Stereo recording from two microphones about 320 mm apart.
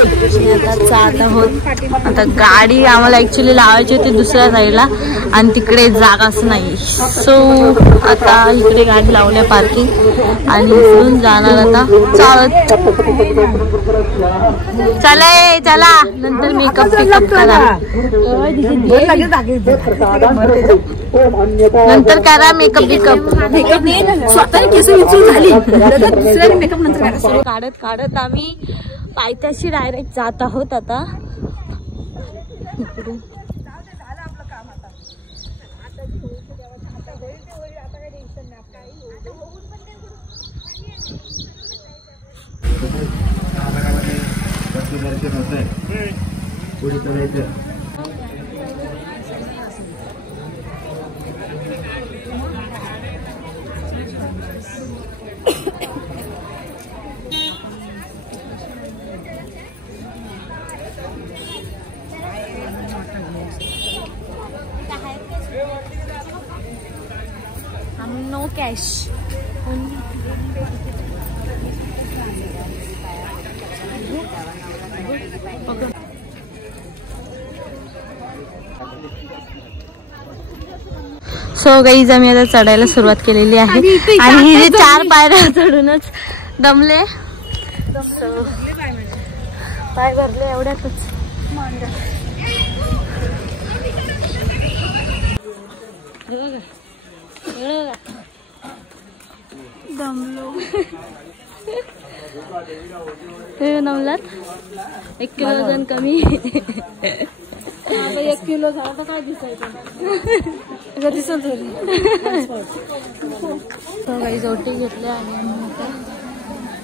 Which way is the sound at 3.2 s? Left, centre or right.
Centre.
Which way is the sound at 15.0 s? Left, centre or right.
Centre.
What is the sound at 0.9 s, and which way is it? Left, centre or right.
A woman's voice, right.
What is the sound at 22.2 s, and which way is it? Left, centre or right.
A woman's voice, centre.